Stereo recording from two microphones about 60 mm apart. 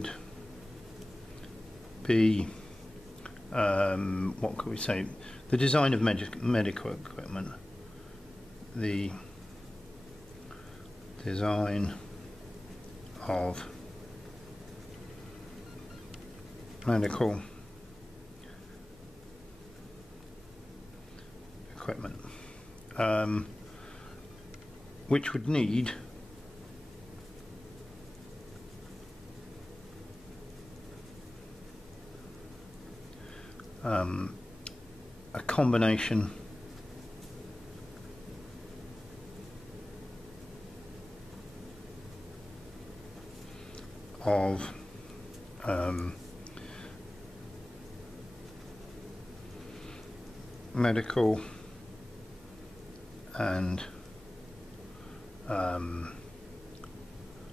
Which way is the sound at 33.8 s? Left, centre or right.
Centre.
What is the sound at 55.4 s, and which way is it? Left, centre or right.
Speech, centre.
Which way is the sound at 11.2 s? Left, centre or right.
Centre.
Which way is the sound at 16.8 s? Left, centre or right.
Centre.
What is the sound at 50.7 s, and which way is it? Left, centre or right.
Speech, centre.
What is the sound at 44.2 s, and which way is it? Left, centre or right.
Speech, centre.